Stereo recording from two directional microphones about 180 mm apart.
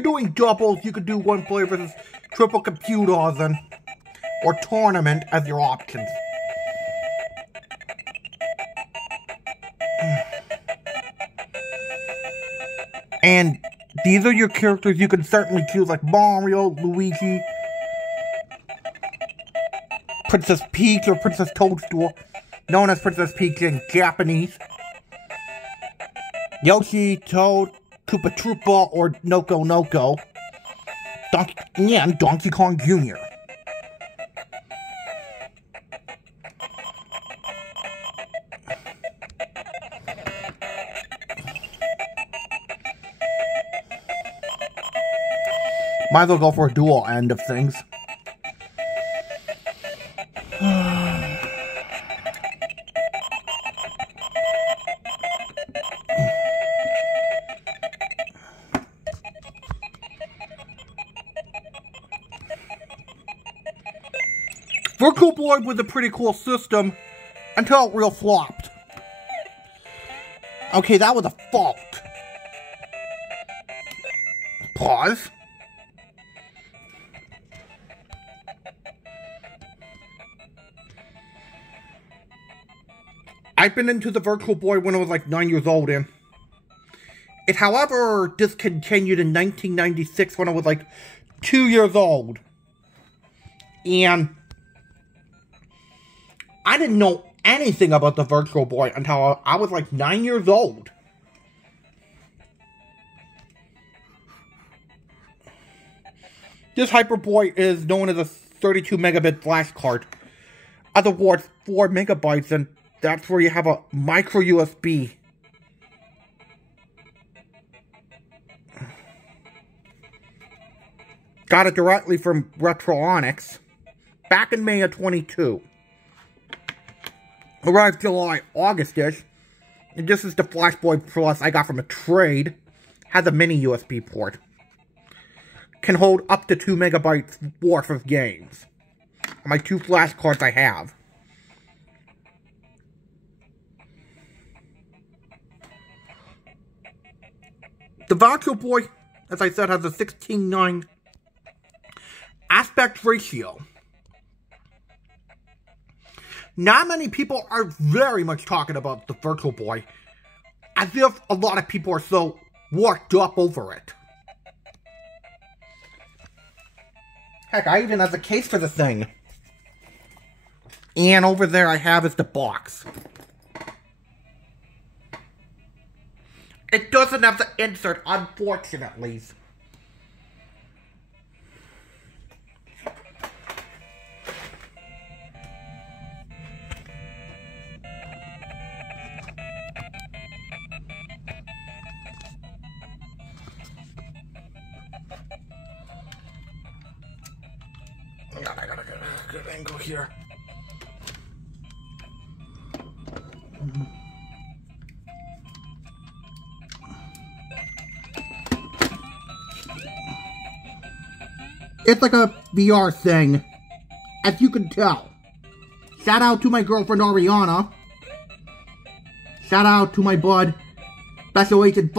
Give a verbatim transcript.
doing doubles, you could do one player versus triple computers and or tournament as your options. And these are your characters you can certainly choose, like Mario, Luigi, Princess Peach or Princess Toadstool, known as Princess Peach in Japanese, Yoshi, Toad, Koopa Troopa, or Noko Noko, Donkey, and Donkey Kong Junior Might as well go for a dual end of things. Virtual Boy was a pretty cool system until it real flopped. Okay, that was a fault. Pause. I've been into the Virtual Boy when I was like nine years old, and it, however, discontinued in nineteen ninety-six when I was like two years old. And I didn't know anything about the Virtual Boy until I was like nine years old. This Hyper Boy is known as a thirty-two megabit flash card. Other words, four megabytes, and that's where you have a micro U S B. Got it directly from Retronics back in May of twenty-two. Arrived July, August-ish. And this is the Flash Boy Plus I got from a trade. Has a mini U S B port. Can hold up to two megabytes worth of games. My two flash cards I have. The Virtual Boy, as I said, has a sixteen nine aspect ratio. Not many people are very much talking about the Virtual Boy, as if a lot of people are so worked up over it. Heck, I even have a case for the thing. And over there I have is the box. It doesn't have the insert, unfortunately. I gotta get a good angle here. Mm-hmm. It's like a V R thing, as you can tell. Shout out to my girlfriend Ariana. Shout out to my bud, Special Agent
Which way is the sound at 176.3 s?
5° right (ahead or behind).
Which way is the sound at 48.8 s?
15° left (ahead or behind).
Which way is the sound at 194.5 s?
10° left (ahead or behind).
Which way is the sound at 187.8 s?
55° right (ahead or behind).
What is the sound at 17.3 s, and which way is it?
Music, 5° left (ahead or behind).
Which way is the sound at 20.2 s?
45° left (ahead or behind).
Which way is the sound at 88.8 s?
Centre (ahead or behind).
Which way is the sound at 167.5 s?
20° left (ahead or behind).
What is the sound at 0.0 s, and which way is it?
Speech, 5° left (ahead or behind).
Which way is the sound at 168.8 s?
40° left (ahead or behind).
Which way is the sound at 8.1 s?
Centre (ahead or behind).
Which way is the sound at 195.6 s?
30° left (ahead or behind).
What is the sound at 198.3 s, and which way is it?
Cat, 20° left (ahead or behind).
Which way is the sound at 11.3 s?
5° left (ahead or behind).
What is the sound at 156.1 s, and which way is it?
Speech, 10° left (ahead or behind).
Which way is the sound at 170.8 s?
20° left (ahead or behind).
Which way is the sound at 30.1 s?
Centre (ahead or behind).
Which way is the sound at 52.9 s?
5° left (ahead or behind).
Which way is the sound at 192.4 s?
10° right (ahead or behind).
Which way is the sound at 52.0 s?
25° left (ahead or behind).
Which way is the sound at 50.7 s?
30° left (ahead or behind).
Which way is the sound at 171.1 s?
10° left (ahead or behind).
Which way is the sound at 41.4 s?
5° left (ahead or behind).